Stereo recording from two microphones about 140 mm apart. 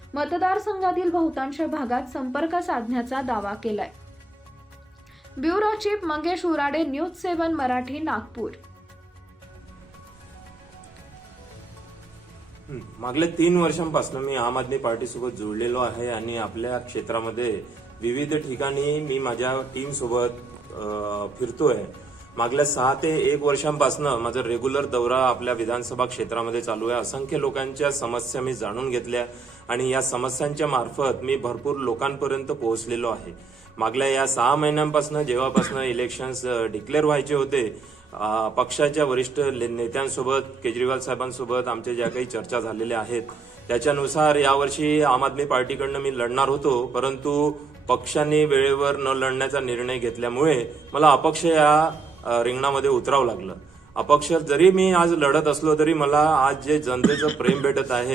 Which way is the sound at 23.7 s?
5° left (ahead or behind).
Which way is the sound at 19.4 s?
25° left (ahead or behind).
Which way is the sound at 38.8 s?
5° left (ahead or behind).